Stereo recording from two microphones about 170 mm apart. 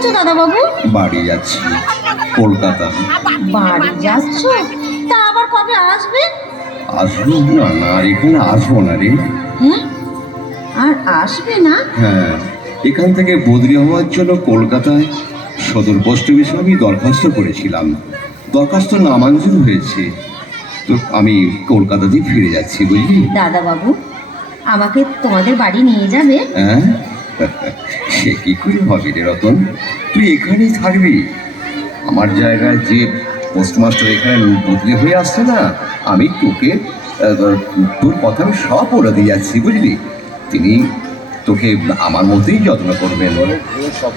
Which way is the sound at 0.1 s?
35° left (ahead or behind).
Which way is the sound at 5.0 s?
35° left (ahead or behind).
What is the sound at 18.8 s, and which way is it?
Speech, 35° left (ahead or behind).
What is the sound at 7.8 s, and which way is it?
A woman's voice, 35° left (ahead or behind).